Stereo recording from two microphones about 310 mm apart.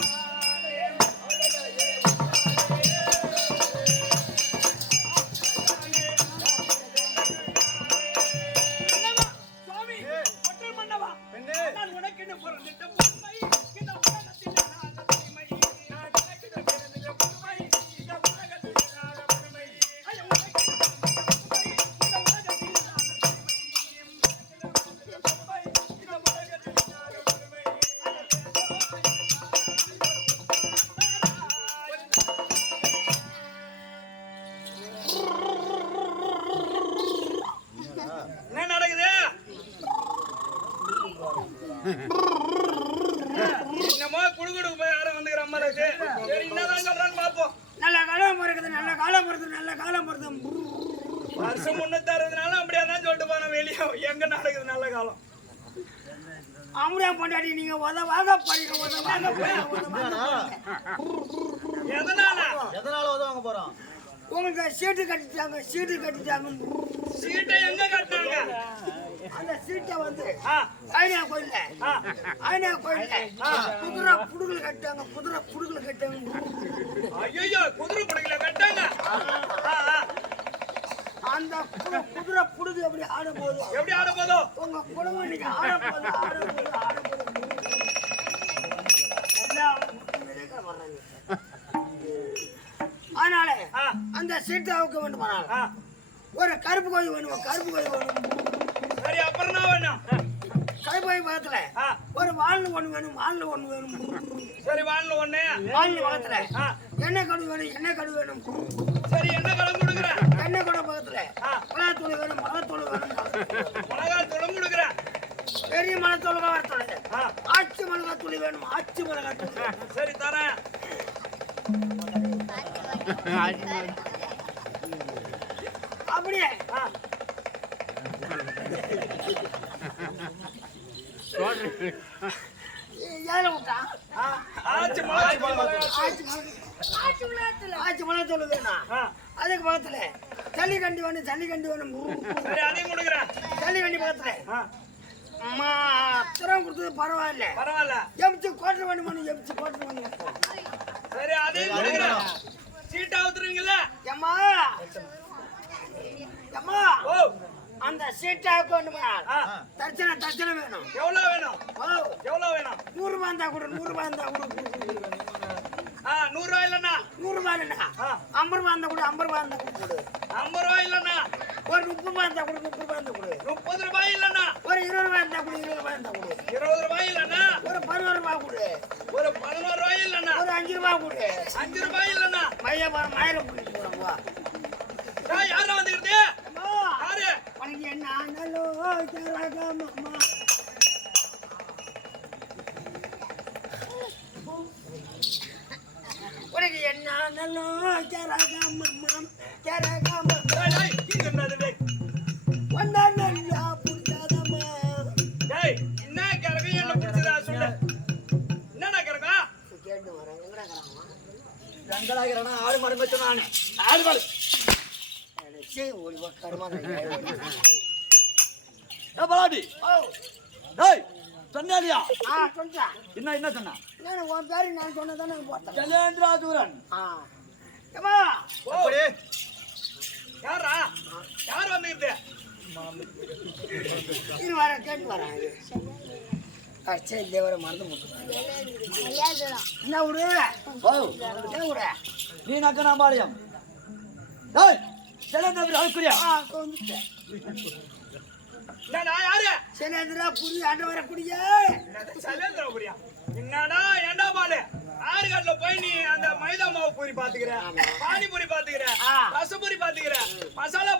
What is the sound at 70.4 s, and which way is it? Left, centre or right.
A man's voice, centre.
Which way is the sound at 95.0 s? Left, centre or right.
Centre.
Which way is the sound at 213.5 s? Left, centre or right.
Centre.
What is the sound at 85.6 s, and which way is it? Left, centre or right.
Speech, centre.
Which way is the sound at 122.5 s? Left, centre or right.
Centre.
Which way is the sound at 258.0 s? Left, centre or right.
Centre.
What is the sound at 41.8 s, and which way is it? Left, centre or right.
Purr, centre.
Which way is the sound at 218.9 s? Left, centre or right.
Centre.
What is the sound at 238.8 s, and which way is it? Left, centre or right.
Speech, centre.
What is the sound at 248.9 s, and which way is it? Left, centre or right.
A man's voice, centre.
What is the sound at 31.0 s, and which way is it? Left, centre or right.
Music, centre.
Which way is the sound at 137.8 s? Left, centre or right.
Centre.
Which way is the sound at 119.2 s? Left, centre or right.
Centre.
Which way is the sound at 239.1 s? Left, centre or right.
Centre.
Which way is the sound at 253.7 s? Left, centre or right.
Centre.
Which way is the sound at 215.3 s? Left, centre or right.
Centre.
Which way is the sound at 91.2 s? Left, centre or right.
Centre.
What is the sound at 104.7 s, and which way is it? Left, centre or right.
A man's voice, centre.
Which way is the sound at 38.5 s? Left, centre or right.
Centre.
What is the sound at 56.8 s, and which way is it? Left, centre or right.
A man's voice, centre.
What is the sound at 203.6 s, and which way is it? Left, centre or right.
Music, centre.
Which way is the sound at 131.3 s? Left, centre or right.
Centre.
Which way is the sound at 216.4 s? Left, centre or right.
Centre.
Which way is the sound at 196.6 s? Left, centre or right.
Centre.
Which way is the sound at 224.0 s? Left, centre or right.
Centre.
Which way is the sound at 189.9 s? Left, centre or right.
Centre.